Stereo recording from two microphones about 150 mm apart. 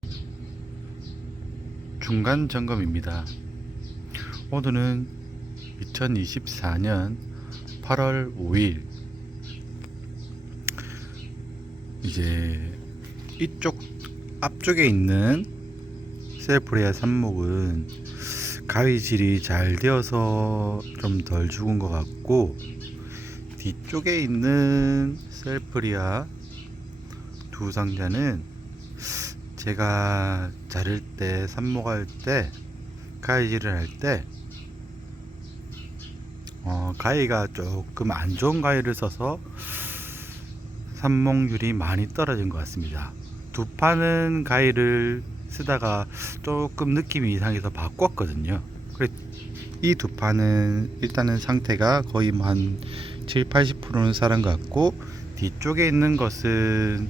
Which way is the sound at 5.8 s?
25° right (ahead or behind).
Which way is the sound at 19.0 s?
15° right (ahead or behind).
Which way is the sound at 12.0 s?
25° right (ahead or behind).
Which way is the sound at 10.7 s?
15° right (ahead or behind).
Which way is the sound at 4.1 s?
20° right (ahead or behind).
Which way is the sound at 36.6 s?
20° right (ahead or behind).